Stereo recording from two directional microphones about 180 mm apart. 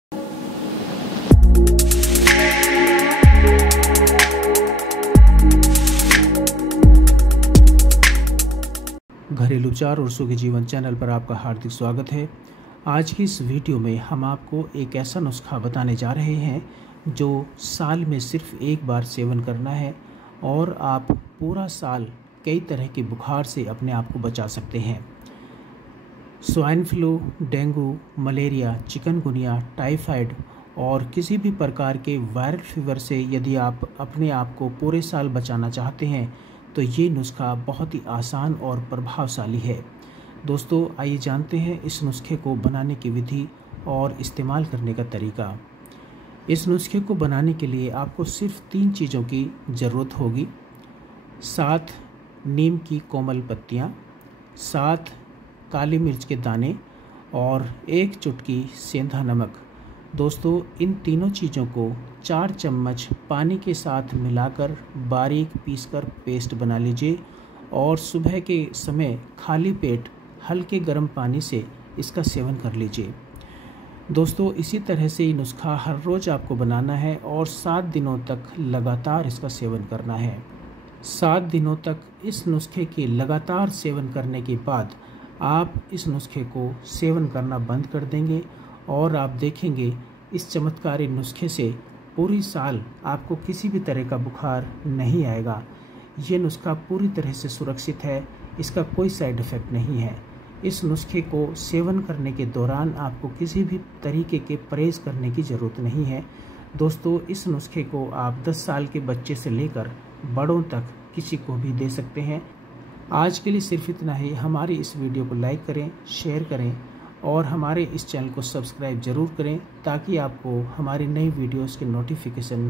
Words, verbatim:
घरेलू उपचार और सुखी जीवन चैनल पर आपका हार्दिक स्वागत है। आज की इस वीडियो में हम आपको एक ऐसा नुस्खा बताने जा रहे हैं जो साल में सिर्फ एक बार सेवन करना है और आप पूरा साल कई तरह के बुखार से अपने आप को बचा सकते हैं। Swine flu, dengue, malaria, chikungunya, typhoid और किसी भी प्रकार के वायरल फीवर से यदि आप अपने आप को पूरे साल बचाना चाहते हैं तो ये नुस्खा बहुत ही आसान और प्रभावशाली है। दोस्तों, आइए जानते हैं इस नुस्खे को बनाने की विधि और इस्तेमाल करने का तरीका। इस नुस्खे को बनाने के लिए आपको सिर्फ तीन चीज़ों की ज़रूरत होगी। सात नीम की कोमल पत्तियाँ, सात काली मिर्च के दाने और एक चुटकी सेंधा नमक। दोस्तों, इन तीनों चीज़ों को चार चम्मच पानी के साथ मिलाकर बारीक पीसकर पेस्ट बना लीजिए और सुबह के समय खाली पेट हल्के गर्म पानी से इसका सेवन कर लीजिए। दोस्तों, इसी तरह से ये नुस्खा हर रोज़ आपको बनाना है और सात दिनों तक लगातार इसका सेवन करना है। सात दिनों तक इस नुस्खे के लगातार सेवन करने के बाद आप इस नुस्खे को सेवन करना बंद कर देंगे और आप देखेंगे इस चमत्कारी नुस्खे से पूरी साल आपको किसी भी तरह का बुखार नहीं आएगा। ये नुस्खा पूरी तरह से सुरक्षित है, इसका कोई साइड इफ़ेक्ट नहीं है। इस नुस्खे को सेवन करने के दौरान आपको किसी भी तरीके के परहेज़ करने की ज़रूरत नहीं है। दोस्तों, इस नुस्खे को आप दस साल के बच्चे से लेकर बड़ों तक किसी को भी दे सकते हैं। आज के लिए सिर्फ इतना ही। हमारी इस वीडियो को लाइक करें, शेयर करें और हमारे इस चैनल को सब्सक्राइब ज़रूर करें ताकि आपको हमारी नई वीडियोस के नोटिफिकेशन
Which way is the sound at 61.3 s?
35° right (ahead or behind).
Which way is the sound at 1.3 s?
Centre (ahead or behind).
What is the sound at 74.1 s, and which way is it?
Speech, 35° right (ahead or behind).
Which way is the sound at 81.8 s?
25° right (ahead or behind).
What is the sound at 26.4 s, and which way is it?
Speech, 35° right (ahead or behind).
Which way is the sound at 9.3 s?
30° right (ahead or behind).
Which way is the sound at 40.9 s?
25° right (ahead or behind).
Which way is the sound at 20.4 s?
35° right (ahead or behind).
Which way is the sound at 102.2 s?
15° right (ahead or behind).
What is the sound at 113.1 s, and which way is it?
Speech, 25° right (ahead or behind).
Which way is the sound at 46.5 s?
30° right (ahead or behind).